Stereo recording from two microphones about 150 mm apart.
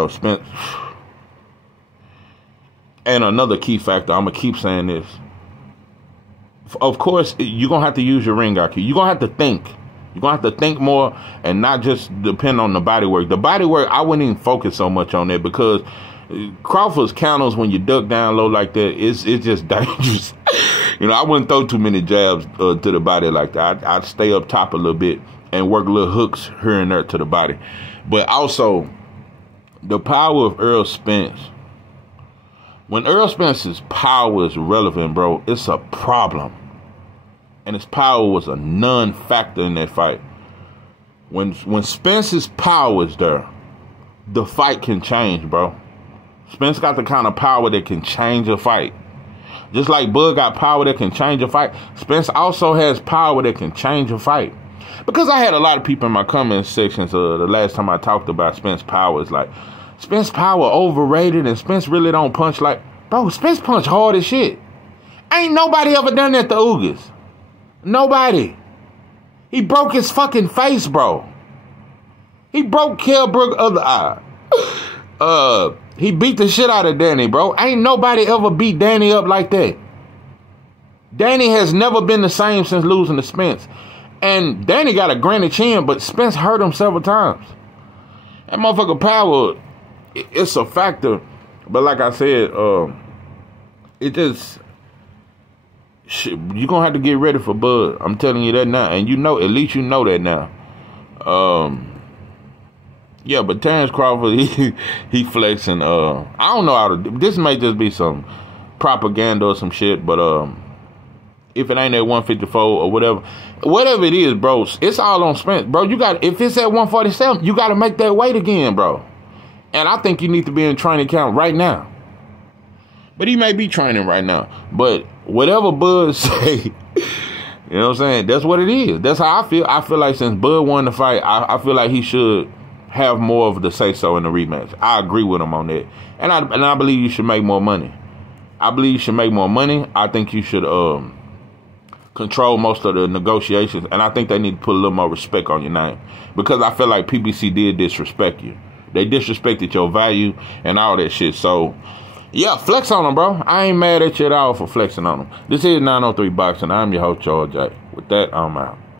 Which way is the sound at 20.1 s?
55° right (ahead or behind).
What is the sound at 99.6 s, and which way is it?
A man's voice, 35° right (ahead or behind).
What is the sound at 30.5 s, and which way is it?
Speech, 35° right (ahead or behind).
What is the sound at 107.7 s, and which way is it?
Speech, 35° right (ahead or behind).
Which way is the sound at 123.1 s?
60° right (ahead or behind).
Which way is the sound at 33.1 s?
35° right (ahead or behind).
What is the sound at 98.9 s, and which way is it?
Speech, 30° left (ahead or behind).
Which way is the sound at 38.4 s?
30° right (ahead or behind).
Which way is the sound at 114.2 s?
10° right (ahead or behind).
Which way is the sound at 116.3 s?
30° right (ahead or behind).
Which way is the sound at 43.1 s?
20° right (ahead or behind).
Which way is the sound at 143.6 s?
30° left (ahead or behind).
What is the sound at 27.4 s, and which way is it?
Speech, 55° right (ahead or behind).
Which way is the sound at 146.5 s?
35° right (ahead or behind).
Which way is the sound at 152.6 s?
25° right (ahead or behind).